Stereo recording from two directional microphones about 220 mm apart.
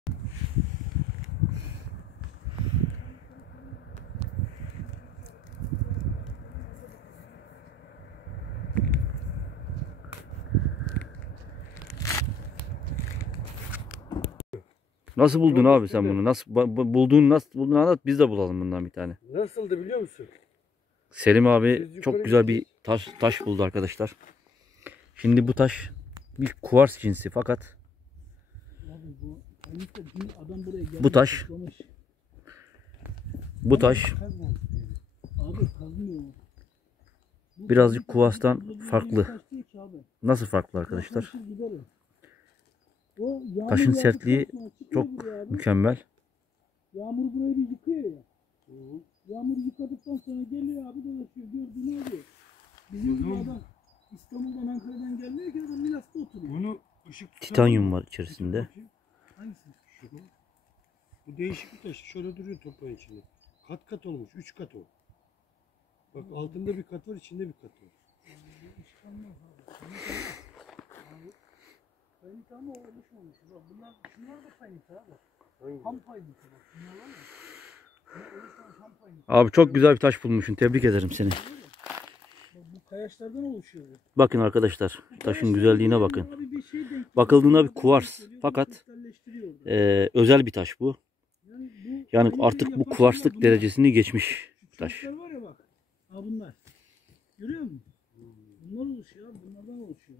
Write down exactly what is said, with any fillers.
Nasıl buldun abi sen bunu? Nasıl bulduğun nasıl buldun anlat, biz de bulalım bundan bir tane. Nasıldı biliyor musun? Selim abi çok güzel bir taş taş buldu arkadaşlar. Şimdi bu taş bir kuvars cinsi fakat bu taş bu taş birazcık kuvarstan farklı. Nasıl farklı arkadaşlar? Taşın sertliği çok mükemmel. Yağmur burayı bir yıkıyor ya. Yağmur yıkadıktan sonra geliyor abi, dolaşıyor, gördüğünü alıyor. Bizim gibi adam İstanbul'dan, Ankara'dan gelmiyor ki, adam Milas'ta oturuyor. Bunu ışık titanyum var içerisinde. Hangisi? Şu. Bu değişik bir taş. Şöyle duruyor toprağın içinde. Kat kat olmuş. Üç kat o. Bak altında bir kat var, içinde bir kat var. Paynita ama oluşmamış. Bak bunlar, şunlar da paynita abi. Hangi? Ham paynita bak. Bunlar var ya. Abi çok güzel bir taş bulmuşsun. Tebrik ederim seni. Bu kayaçlardan oluşuyor. Bakın arkadaşlar, taşın güzelliğine bakın. Bakıldığında bir kuvars. Fakat e, özel bir taş bu. Yani artık bu kuvarslık derecesini geçmiş taş. Var ya bak. Ha bunlar. Görüyor musun? Bunlar oluşuyor. Bunlardan oluşuyor.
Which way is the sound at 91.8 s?
15° right (ahead or behind).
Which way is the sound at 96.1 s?
40° left (ahead or behind).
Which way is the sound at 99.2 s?
40° left (ahead or behind).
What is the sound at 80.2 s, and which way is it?
Speech, 5° right (ahead or behind).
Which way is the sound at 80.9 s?
30° right (ahead or behind).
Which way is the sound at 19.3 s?
30° left (ahead or behind).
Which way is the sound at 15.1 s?
5° right (ahead or behind).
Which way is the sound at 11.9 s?
15° left (ahead or behind).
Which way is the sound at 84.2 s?
10° right (ahead or behind).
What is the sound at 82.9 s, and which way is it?
Speech, 15° left (ahead or behind).